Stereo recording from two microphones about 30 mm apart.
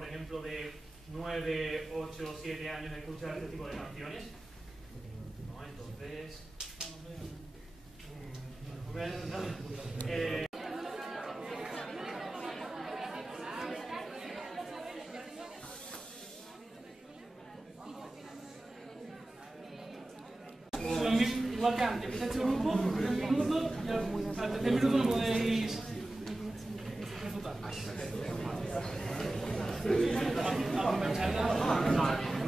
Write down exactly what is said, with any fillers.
por ejemplo, de nueve, ocho, siete años de escuchar este tipo de canciones? No, entonces... Eh, igual que antes, empieza este grupo, tres minutos y al tercer minuto no podéis refutar.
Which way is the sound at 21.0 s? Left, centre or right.
Centre.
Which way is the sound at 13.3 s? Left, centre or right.
Centre.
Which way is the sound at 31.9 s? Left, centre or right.
Centre.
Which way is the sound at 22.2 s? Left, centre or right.
Centre.